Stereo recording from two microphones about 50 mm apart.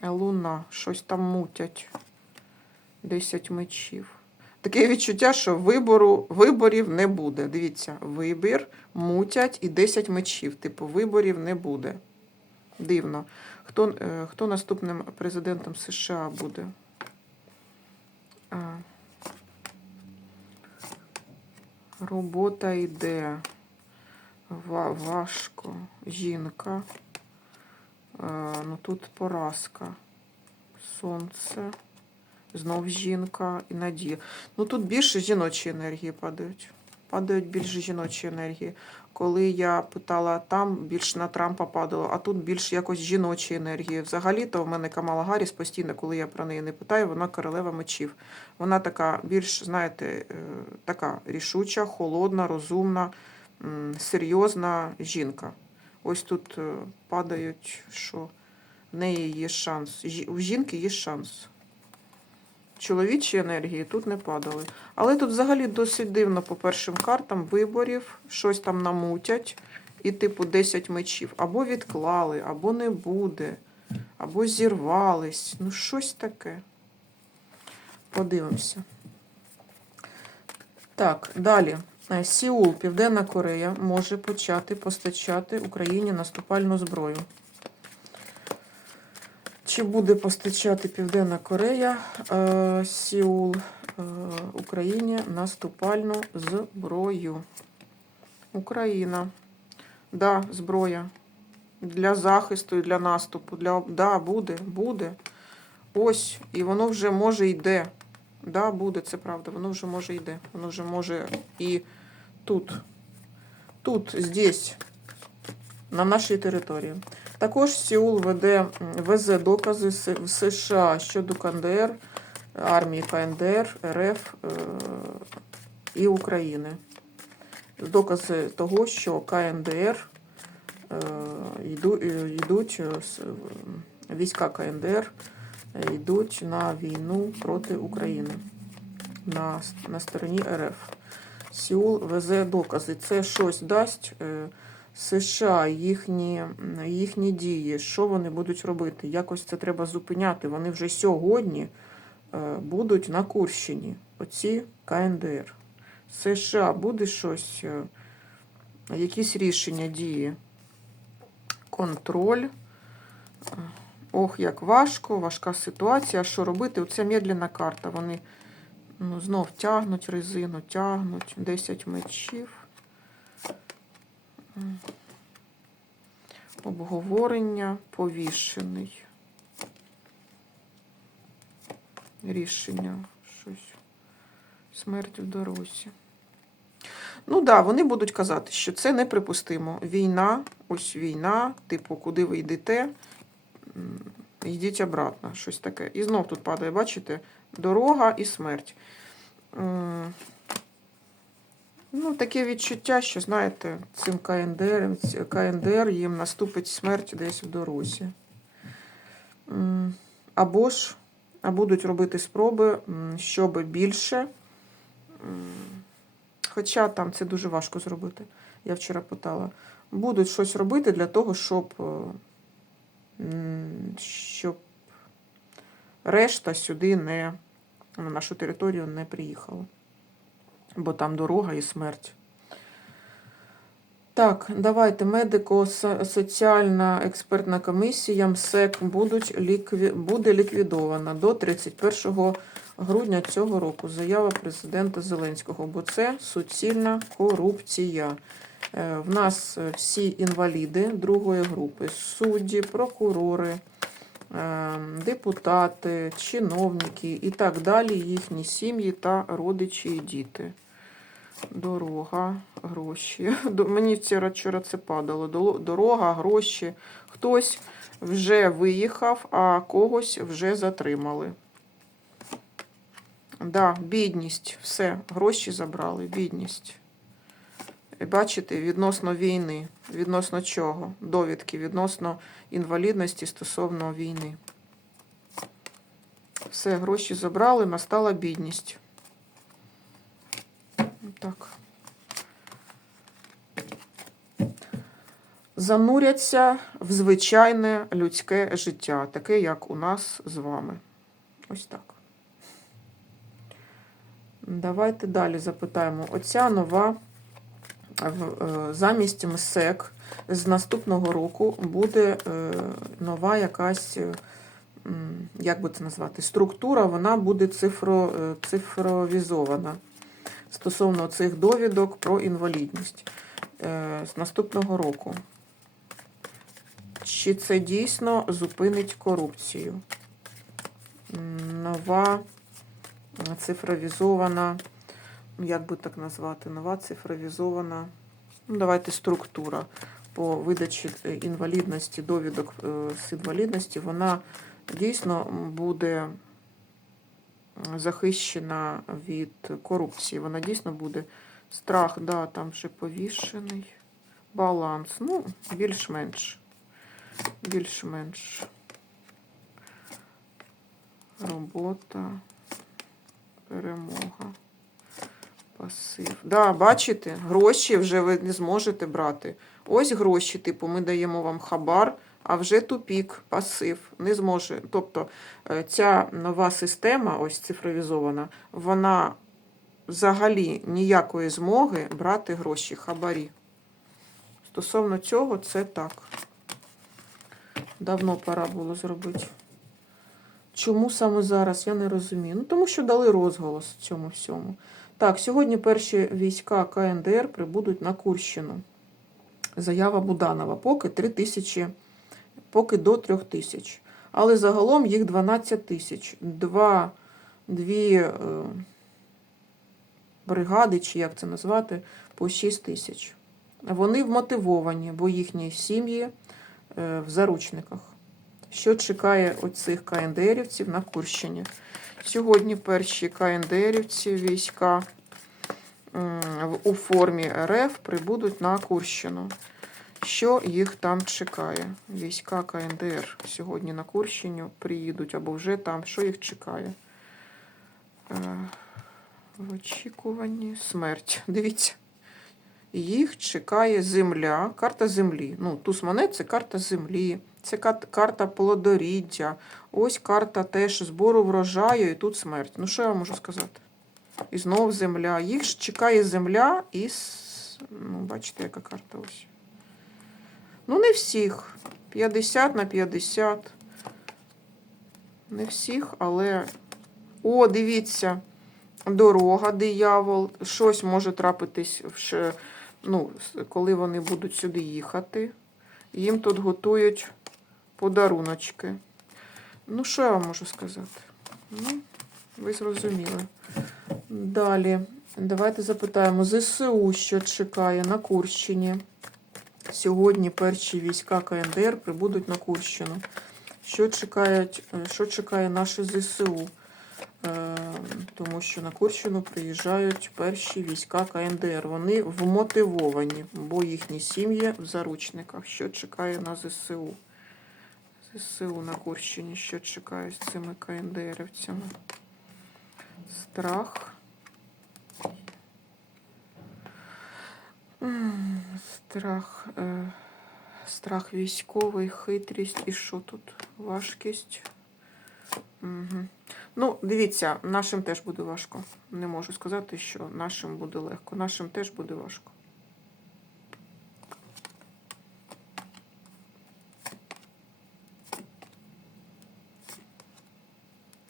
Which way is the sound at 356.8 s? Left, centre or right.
Left.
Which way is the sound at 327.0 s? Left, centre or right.
Right.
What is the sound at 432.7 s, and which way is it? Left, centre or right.
Speech, centre.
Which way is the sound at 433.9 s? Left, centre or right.
Left.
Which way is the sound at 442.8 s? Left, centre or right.
Centre.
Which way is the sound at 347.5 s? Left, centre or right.
Left.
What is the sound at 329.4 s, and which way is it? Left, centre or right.
Computer keyboard, right.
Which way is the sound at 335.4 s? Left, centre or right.
Left.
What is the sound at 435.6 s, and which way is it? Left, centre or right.
Speech, centre.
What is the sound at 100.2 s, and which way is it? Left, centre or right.
Speech, centre.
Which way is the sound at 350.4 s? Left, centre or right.
Left.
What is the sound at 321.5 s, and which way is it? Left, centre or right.
Speech, right.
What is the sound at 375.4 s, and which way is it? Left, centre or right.
Speech, right.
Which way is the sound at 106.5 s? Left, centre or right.
Centre.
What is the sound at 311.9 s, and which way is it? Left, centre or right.
Speech, right.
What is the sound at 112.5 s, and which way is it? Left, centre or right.
Speech, right.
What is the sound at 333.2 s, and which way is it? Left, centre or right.
Speech, right.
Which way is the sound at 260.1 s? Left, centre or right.
Left.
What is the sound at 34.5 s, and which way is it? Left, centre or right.
A woman's voice, centre.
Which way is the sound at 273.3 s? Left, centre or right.
Centre.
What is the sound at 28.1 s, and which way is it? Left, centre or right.
Speech, left.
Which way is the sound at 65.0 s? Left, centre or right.
Centre.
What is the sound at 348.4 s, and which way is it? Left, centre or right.
Speech, right.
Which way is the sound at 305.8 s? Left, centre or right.
Right.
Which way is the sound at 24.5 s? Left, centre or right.
Left.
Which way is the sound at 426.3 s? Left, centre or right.
Centre.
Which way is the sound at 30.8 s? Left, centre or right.
Left.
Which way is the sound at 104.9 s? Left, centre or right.
Centre.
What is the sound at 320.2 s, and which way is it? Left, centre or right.
Speech, right.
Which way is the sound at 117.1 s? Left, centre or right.
Right.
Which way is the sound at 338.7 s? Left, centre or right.
Centre.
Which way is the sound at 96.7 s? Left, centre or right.
Centre.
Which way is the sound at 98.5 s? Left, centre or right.
Left.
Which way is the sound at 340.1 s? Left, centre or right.
Right.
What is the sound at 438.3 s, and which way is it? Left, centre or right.
Speech, left.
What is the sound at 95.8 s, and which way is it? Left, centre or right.
Speech, right.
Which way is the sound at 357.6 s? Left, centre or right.
Left.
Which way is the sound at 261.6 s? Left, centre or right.
Left.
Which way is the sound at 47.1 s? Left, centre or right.
Centre.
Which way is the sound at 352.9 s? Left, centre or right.
Left.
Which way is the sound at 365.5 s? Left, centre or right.
Left.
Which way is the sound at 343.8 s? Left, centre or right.
Right.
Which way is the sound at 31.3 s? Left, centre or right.
Left.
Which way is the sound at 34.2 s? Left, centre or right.
Centre.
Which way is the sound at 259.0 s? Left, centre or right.
Left.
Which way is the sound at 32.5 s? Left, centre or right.
Left.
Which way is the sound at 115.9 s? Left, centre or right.
Right.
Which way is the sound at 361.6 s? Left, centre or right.
Left.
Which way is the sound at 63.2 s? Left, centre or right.
Left.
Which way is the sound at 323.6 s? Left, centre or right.
Right.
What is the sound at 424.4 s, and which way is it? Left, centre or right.
Speech, centre.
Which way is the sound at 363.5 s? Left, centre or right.
Left.